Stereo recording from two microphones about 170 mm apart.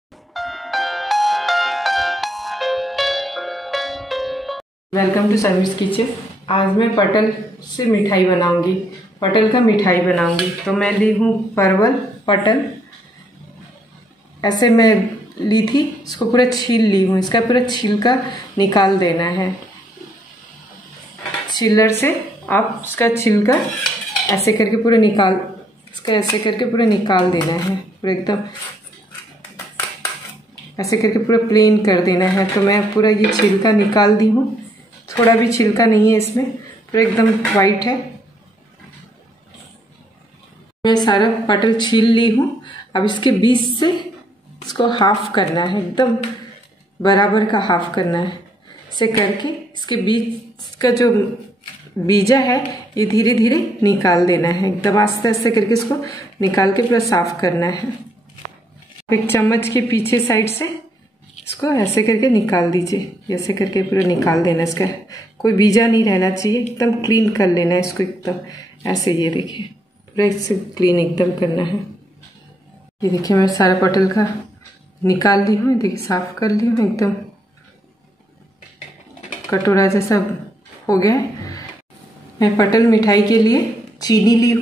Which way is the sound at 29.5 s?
20° left (ahead or behind).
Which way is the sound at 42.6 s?
25° left (ahead or behind).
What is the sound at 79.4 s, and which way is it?
A woman's voice, 20° left (ahead or behind).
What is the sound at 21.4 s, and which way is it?
A woman's voice, 20° left (ahead or behind).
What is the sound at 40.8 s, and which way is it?
A woman's voice, 25° left (ahead or behind).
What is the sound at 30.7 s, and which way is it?
A woman's voice, 20° left (ahead or behind).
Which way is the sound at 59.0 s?
15° left (ahead or behind).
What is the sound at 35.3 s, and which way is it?
A woman's voice, 20° left (ahead or behind).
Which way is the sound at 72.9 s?
20° left (ahead or behind).